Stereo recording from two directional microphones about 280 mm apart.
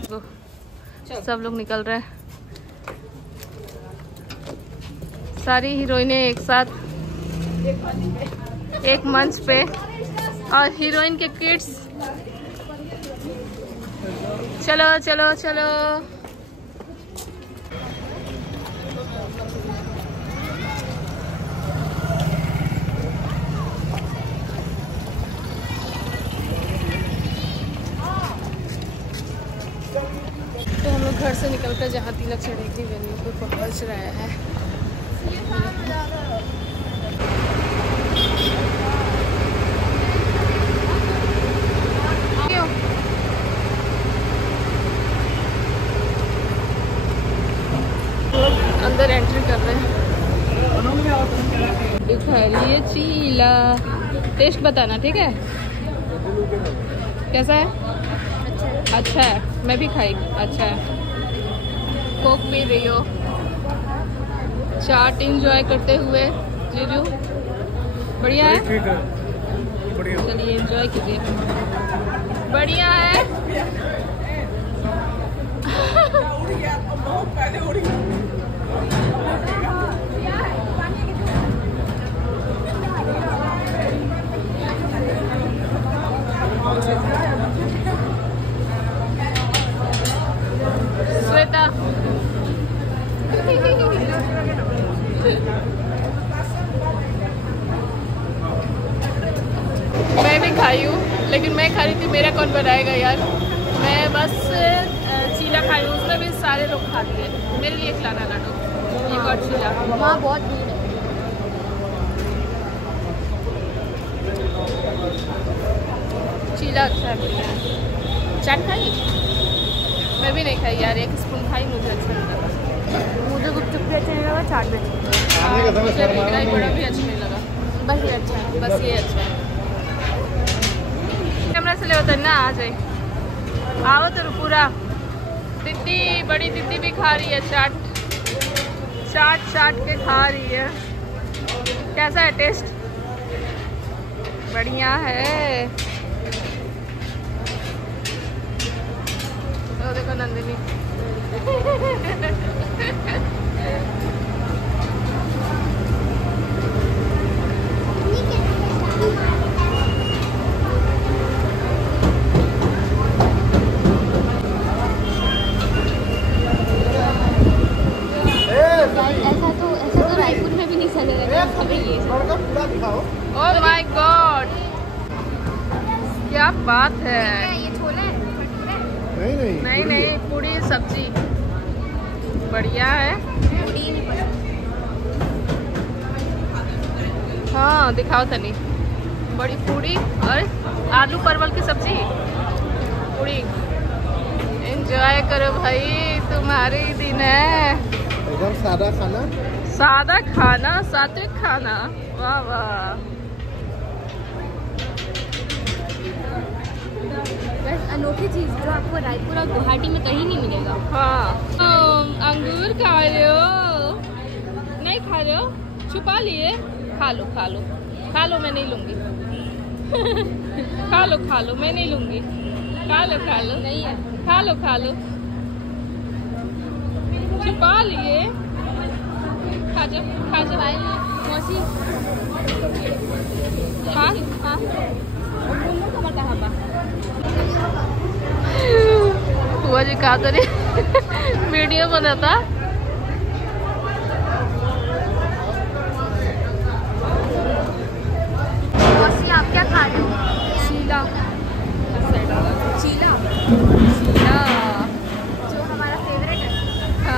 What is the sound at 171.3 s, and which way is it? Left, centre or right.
Chatter, centre.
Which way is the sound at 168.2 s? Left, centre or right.
Centre.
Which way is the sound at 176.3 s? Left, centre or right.
Centre.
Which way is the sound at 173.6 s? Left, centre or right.
Centre.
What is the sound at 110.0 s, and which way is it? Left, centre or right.
Speech, centre.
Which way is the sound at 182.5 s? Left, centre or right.
Centre.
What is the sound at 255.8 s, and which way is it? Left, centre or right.
Vehicle, centre.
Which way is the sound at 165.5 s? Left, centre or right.
Centre.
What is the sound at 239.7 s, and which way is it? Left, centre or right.
Speech, centre.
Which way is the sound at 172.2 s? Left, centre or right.
Centre.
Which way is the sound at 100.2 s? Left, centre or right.
Centre.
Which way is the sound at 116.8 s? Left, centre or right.
Centre.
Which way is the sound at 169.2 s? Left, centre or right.
Centre.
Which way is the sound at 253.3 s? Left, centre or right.
Centre.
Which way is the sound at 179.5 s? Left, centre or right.
Centre.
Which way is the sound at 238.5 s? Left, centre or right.
Centre.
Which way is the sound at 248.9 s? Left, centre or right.
Centre.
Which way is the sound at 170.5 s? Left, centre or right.
Centre.